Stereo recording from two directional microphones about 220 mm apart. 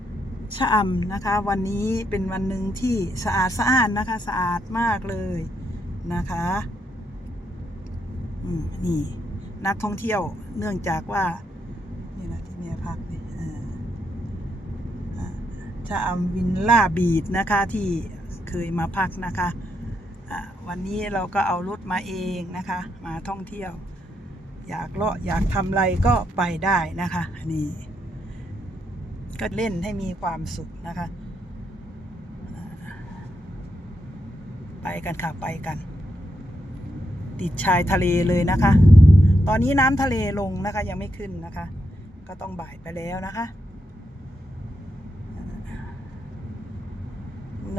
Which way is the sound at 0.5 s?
20° left (ahead or behind).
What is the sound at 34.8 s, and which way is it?
A man's voice, 10° left (ahead or behind).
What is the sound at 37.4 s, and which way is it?
A man's voice, 5° left (ahead or behind).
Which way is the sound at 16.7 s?
5° left (ahead or behind).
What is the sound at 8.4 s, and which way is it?
Speech, 15° left (ahead or behind).